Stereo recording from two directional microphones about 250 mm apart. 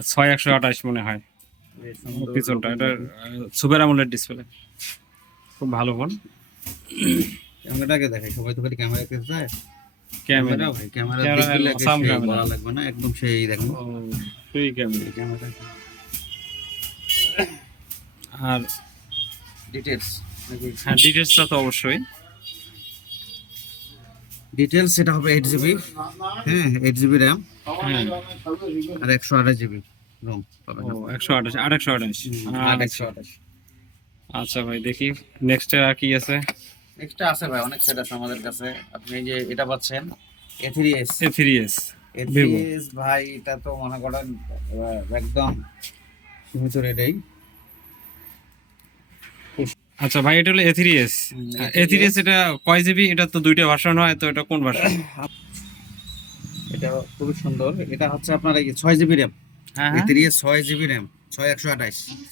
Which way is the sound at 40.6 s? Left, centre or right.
Left.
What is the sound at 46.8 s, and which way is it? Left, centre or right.
Speech, left.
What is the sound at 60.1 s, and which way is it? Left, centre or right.
Speech, left.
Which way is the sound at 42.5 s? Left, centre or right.
Left.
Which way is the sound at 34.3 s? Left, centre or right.
Centre.